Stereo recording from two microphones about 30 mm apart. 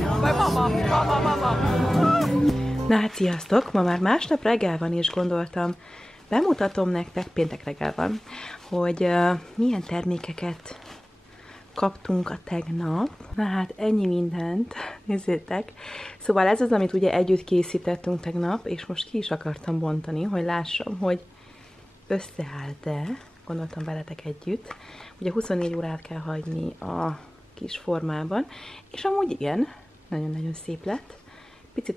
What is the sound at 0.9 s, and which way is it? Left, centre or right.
Speech, centre.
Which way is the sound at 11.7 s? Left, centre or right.
Left.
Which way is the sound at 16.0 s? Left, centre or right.
Left.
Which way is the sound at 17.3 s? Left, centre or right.
Left.